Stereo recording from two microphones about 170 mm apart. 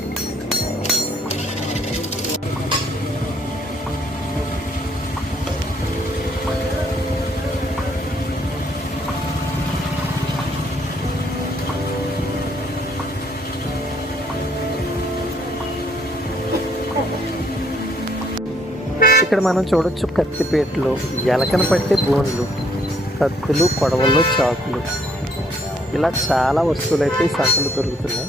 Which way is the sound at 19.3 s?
Centre (ahead or behind).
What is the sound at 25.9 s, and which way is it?
Speech, centre (ahead or behind).